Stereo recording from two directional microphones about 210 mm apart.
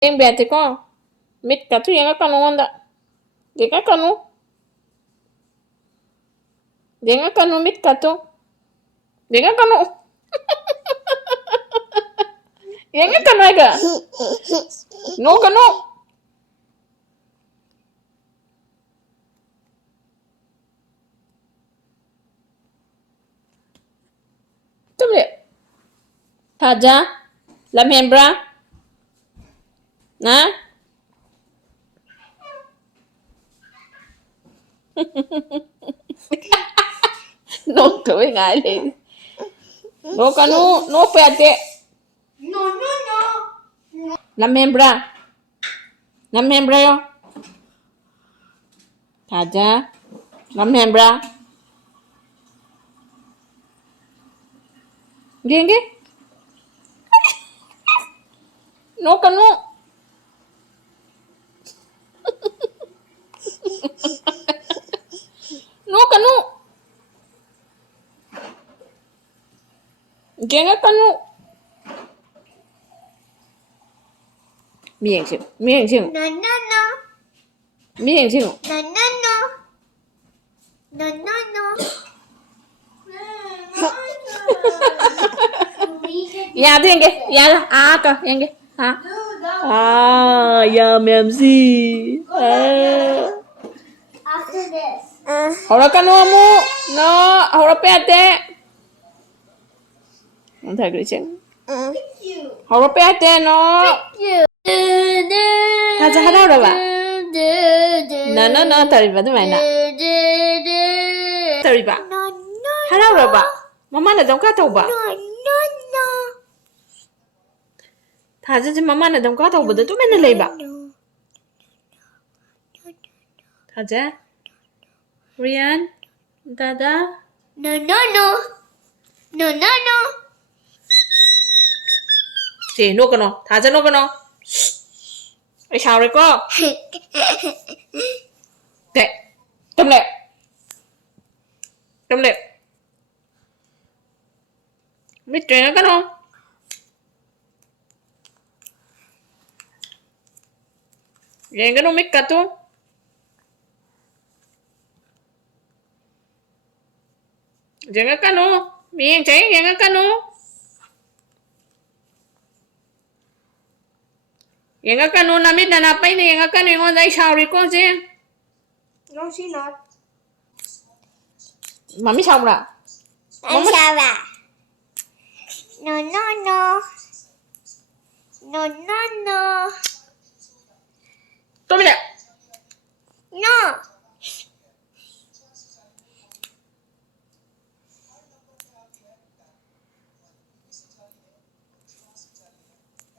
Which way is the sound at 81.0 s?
55° left (ahead or behind).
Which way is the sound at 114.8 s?
10° left (ahead or behind).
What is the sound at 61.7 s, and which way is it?
Hiccup, 20° right (ahead or behind).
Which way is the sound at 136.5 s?
10° left (ahead or behind).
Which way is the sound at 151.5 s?
40° right (ahead or behind).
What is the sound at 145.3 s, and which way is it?
Speech, 35° right (ahead or behind).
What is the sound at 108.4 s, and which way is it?
Speech, 45° right (ahead or behind).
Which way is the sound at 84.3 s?
15° right (ahead or behind).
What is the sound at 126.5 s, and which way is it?
A woman's voice, 40° right (ahead or behind).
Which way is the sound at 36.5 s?
20° right (ahead or behind).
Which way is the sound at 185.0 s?
15° left (ahead or behind).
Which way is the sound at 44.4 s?
15° right (ahead or behind).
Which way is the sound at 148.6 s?
35° left (ahead or behind).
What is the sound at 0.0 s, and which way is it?
A woman's voice, 20° right (ahead or behind).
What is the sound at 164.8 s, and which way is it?
A woman's voice, 40° right (ahead or behind).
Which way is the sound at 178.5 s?
15° left (ahead or behind).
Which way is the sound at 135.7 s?
35° right (ahead or behind).